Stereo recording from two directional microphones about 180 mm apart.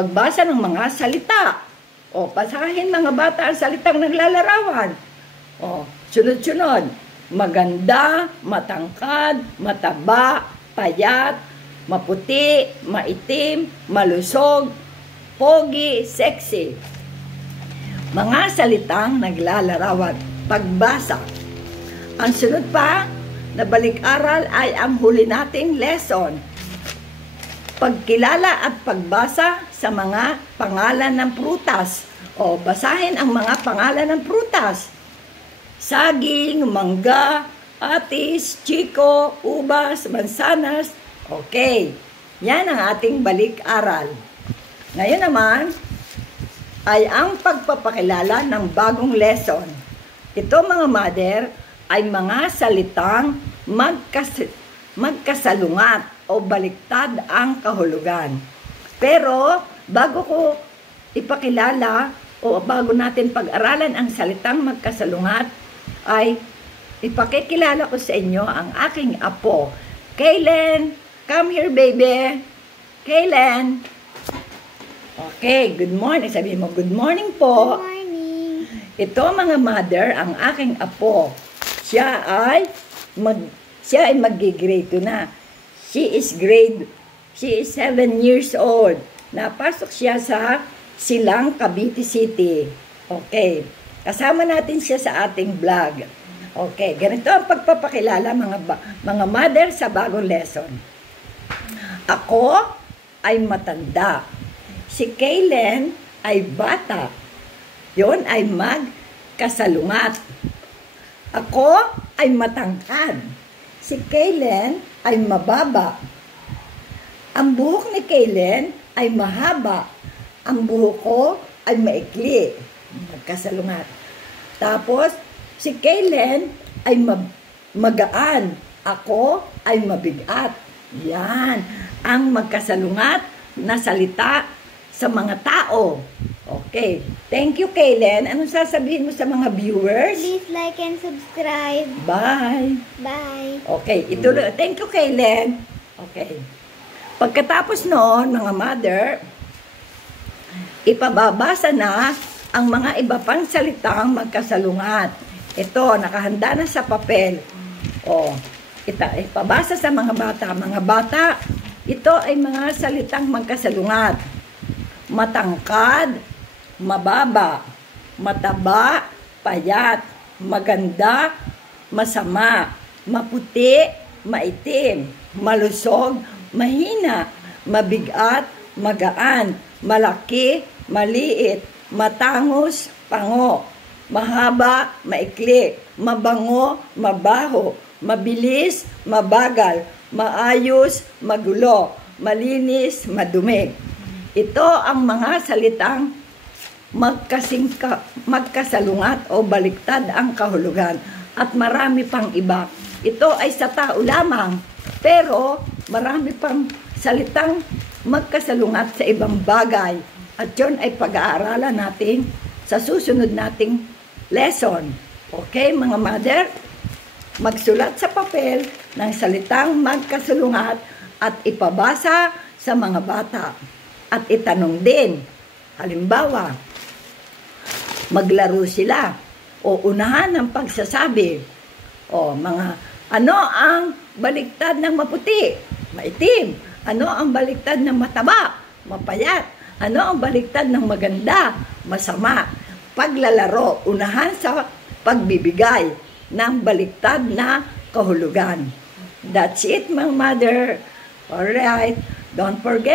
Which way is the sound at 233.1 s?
5° right (ahead or behind).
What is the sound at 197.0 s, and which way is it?
A woman's voice, 5° right (ahead or behind).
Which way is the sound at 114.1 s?
20° right (ahead or behind).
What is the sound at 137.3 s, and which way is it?
A woman's voice, centre (ahead or behind).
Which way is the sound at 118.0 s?
20° right (ahead or behind).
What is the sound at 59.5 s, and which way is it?
A woman's voice, 5° left (ahead or behind).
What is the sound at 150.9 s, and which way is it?
Speech, 5° right (ahead or behind).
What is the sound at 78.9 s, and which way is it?
A woman's voice, centre (ahead or behind).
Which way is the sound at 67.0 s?
Centre (ahead or behind).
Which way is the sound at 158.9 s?
5° right (ahead or behind).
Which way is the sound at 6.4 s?
5° left (ahead or behind).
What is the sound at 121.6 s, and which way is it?
A woman's voice, 15° right (ahead or behind).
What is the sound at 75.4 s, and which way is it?
A woman's voice, centre (ahead or behind).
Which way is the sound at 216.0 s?
Centre (ahead or behind).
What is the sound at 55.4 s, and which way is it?
A woman's voice, centre (ahead or behind).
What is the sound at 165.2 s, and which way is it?
Speech, centre (ahead or behind).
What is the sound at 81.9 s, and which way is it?
A woman's voice, 5° right (ahead or behind).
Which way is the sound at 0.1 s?
Centre (ahead or behind).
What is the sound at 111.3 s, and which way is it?
A woman's voice, centre (ahead or behind).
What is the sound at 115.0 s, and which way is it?
A woman's voice, 20° right (ahead or behind).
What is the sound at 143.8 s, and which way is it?
Speech, centre (ahead or behind).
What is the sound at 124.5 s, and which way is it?
A woman's voice, 20° right (ahead or behind).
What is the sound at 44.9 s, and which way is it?
A woman's voice, centre (ahead or behind).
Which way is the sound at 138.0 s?
Centre (ahead or behind).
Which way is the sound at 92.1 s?
5° left (ahead or behind).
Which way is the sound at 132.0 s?
5° right (ahead or behind).